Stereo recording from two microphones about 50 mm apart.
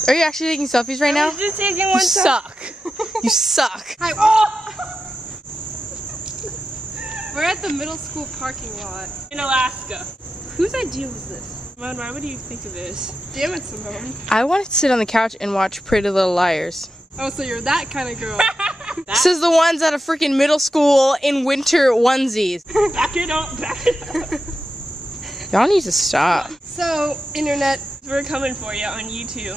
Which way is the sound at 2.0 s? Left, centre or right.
Centre.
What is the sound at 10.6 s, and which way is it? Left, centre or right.
Speech, centre.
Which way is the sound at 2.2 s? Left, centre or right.
Centre.